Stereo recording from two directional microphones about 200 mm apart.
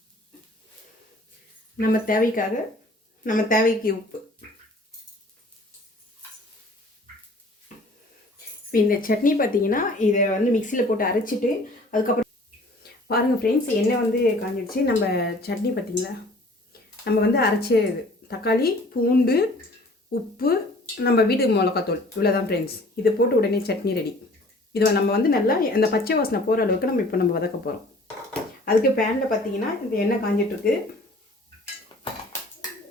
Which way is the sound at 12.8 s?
50° left (ahead or behind).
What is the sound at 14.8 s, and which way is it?
Speech, 45° left (ahead or behind).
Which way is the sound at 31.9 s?
25° left (ahead or behind).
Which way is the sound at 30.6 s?
45° left (ahead or behind).